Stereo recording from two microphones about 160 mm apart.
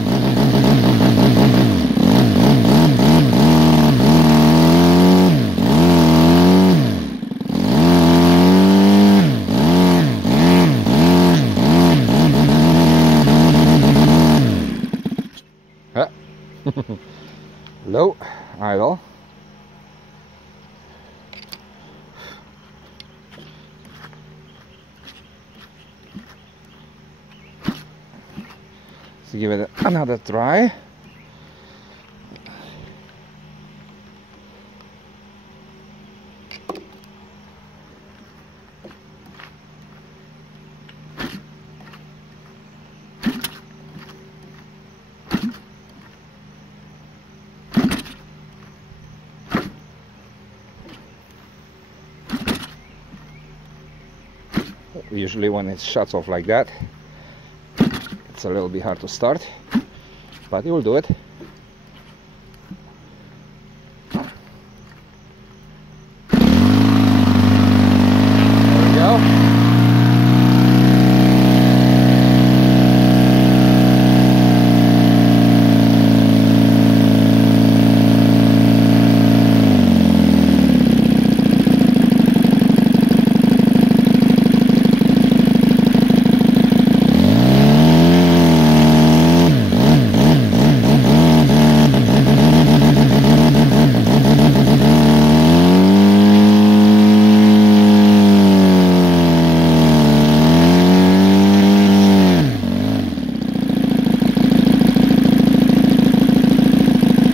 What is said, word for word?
Low, idle. So give it another try. Usually when it shuts off like that, it's a little bit hard to start, but it will do it. There we go.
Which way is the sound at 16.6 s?
35° right (ahead or behind).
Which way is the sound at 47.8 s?
10° right (ahead or behind).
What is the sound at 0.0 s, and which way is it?
Vehicle, 15° right (ahead or behind).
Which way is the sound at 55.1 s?
30° right (ahead or behind).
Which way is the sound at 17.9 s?
30° right (ahead or behind).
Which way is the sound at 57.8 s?
20° right (ahead or behind).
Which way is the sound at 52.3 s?
10° right (ahead or behind).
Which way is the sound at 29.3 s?
25° right (ahead or behind).